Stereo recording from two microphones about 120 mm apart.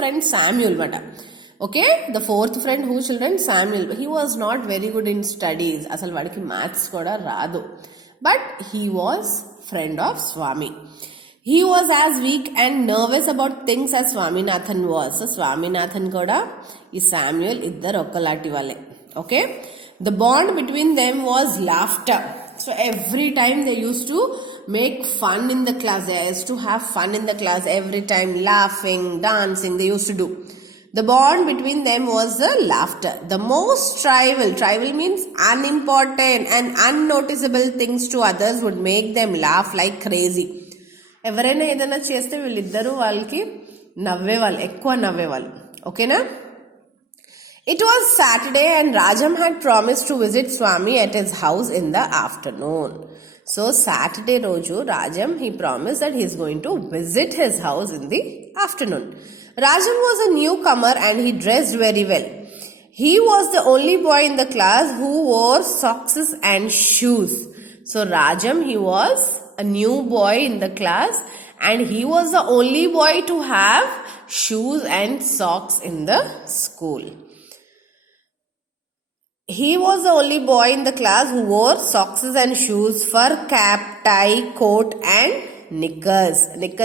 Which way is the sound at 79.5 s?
20° right (ahead or behind).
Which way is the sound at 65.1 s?
20° right (ahead or behind).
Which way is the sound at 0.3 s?
40° right (ahead or behind).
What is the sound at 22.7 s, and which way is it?
A woman's voice, 55° right (ahead or behind).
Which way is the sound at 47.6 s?
25° right (ahead or behind).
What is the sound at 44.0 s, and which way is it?
A woman's voice, 15° right (ahead or behind).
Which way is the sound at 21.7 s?
55° right (ahead or behind).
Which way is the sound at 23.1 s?
40° right (ahead or behind).